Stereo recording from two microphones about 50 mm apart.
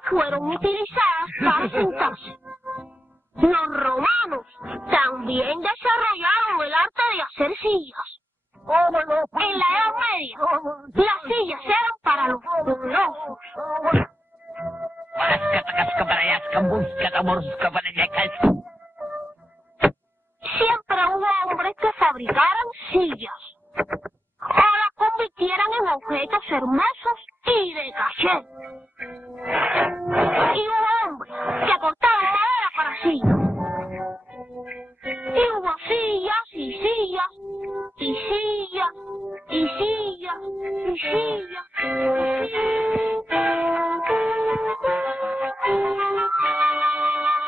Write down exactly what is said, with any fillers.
fueron utilizadas para sentarse. Los romanos también desarrollaron el arte de hacer sillas. En la Edad Media, las sillas eran para los poderosos. Siempre hubo hombres que fabricaran sillas o las convirtieran en objetos hermosos y de caché. Y hubo hombres que cortaban madera para sillas. Y hubo sillas y sillas y sillas y sillas y sillas y sillas.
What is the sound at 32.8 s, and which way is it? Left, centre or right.
Music, centre.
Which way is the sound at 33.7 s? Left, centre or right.
Centre.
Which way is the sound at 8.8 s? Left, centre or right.
Centre.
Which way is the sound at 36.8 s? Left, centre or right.
Centre.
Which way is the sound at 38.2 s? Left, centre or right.
Right.